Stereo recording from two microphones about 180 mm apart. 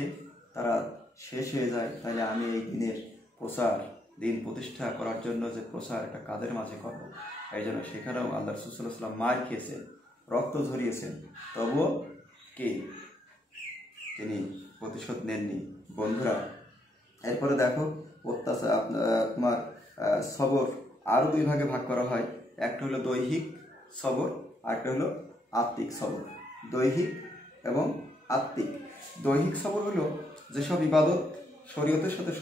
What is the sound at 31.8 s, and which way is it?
A man's voice, 10° left (ahead or behind).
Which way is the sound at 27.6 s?
20° left (ahead or behind).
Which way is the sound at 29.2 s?
10° left (ahead or behind).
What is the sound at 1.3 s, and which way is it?
A man's voice, 20° left (ahead or behind).